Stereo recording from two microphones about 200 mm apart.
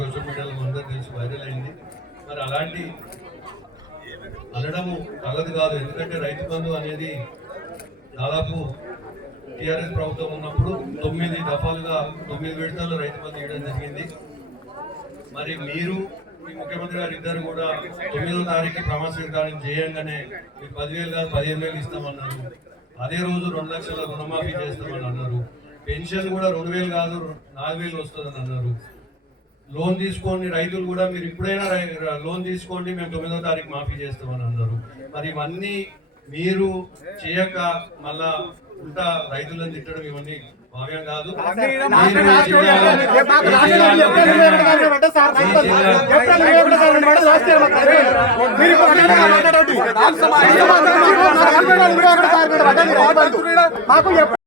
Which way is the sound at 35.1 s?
35° left (ahead or behind).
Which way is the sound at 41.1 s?
40° left (ahead or behind).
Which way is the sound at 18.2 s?
35° left (ahead or behind).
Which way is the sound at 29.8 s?
35° left (ahead or behind).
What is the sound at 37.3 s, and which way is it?
Speech, 35° left (ahead or behind).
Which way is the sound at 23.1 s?
35° left (ahead or behind).